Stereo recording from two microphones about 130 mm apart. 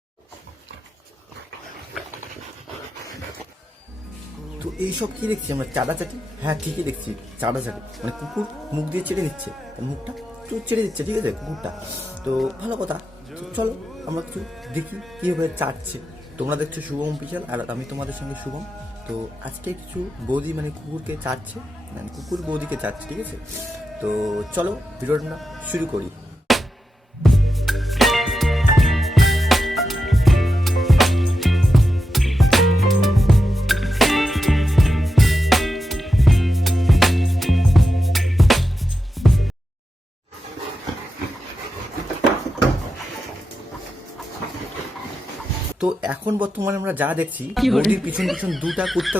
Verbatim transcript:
তো এইসব কি দেখছি আমরা? চাটা চাটি? হ্যাঁ ঠিকই দেখছি, চাটা চাটি মানে কুকুর মুখ দিয়ে চেটে দিচ্ছে, তার মুখটা একটু চেটে দিচ্ছে, ঠিক আছে কুকুরটা। তো ভালো কথা, তো চলো আমরা কিছু দেখি কীভাবে চাটছে। তোমরা দেখছো শুভম অফিশিয়াল আর আমি তোমাদের সঙ্গে শুভম। তো আজকে কিছু বৌদি মানে কুকুরকে চাটছে, মানে কুকুর বৌদিকে চাটছে, ঠিক আছে। তো চলো ভিডিওটা শুরু করি। তো এখন বর্তমানে আমরা যা দেখছি বৌদির পিছন পিছন দুটা কুত্তা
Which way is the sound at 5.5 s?
20° right (ahead or behind).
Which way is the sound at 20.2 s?
10° right (ahead or behind).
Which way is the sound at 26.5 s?
Centre (ahead or behind).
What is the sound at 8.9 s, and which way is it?
Speech, 10° right (ahead or behind).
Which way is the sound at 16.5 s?
10° right (ahead or behind).